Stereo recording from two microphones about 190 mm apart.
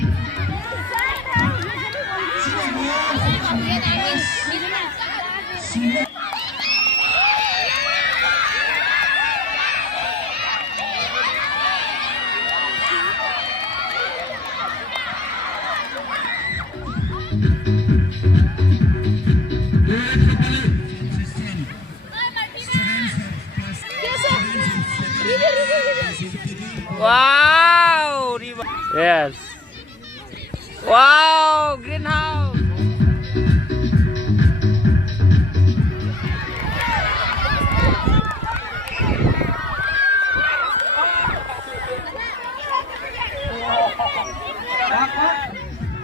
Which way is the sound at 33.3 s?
75° left (ahead or behind).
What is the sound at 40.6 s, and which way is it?
Run, 40° right (ahead or behind).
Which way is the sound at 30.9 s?
Centre (ahead or behind).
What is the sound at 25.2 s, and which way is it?
Music, 70° right (ahead or behind).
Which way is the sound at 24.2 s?
65° right (ahead or behind).